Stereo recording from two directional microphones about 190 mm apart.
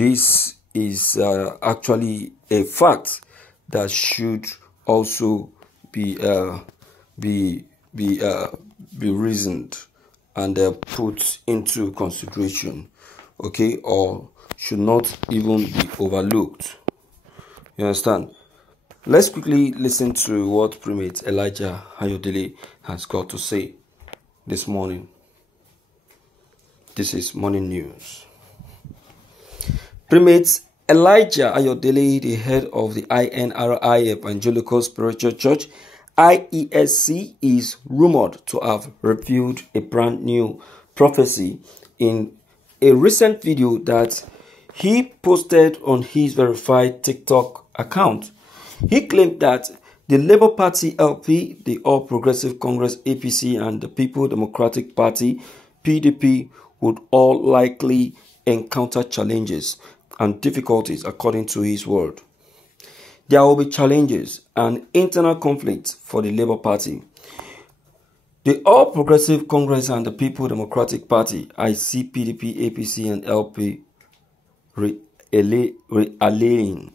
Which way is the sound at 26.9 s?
5° left (ahead or behind).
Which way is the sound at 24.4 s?
10° right (ahead or behind).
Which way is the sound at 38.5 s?
Centre (ahead or behind).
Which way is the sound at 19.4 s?
Centre (ahead or behind).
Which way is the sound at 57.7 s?
5° left (ahead or behind).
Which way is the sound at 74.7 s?
5° left (ahead or behind).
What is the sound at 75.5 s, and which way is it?
Speech, 5° right (ahead or behind).